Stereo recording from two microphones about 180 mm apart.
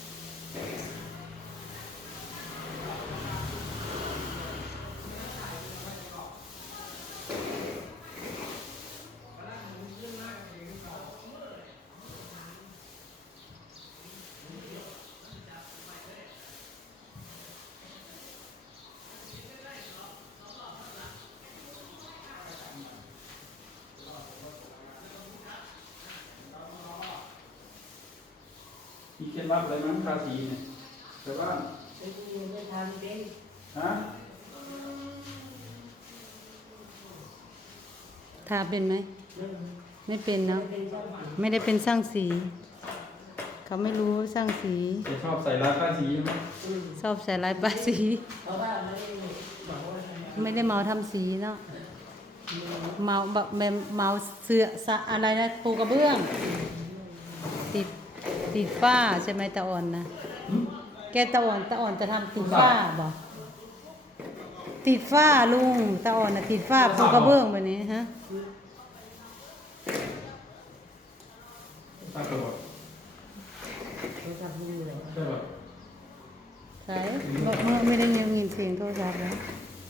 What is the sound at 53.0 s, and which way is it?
A woman's voice, 25° right (ahead or behind).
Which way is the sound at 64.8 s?
15° right (ahead or behind).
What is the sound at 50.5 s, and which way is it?
A woman's voice, 15° right (ahead or behind).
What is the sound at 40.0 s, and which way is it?
A woman's voice, 25° right (ahead or behind).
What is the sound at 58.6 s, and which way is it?
A woman's voice, 5° right (ahead or behind).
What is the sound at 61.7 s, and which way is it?
A woman's voice, 25° right (ahead or behind).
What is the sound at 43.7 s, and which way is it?
Speech, 25° left (ahead or behind).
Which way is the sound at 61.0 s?
10° right (ahead or behind).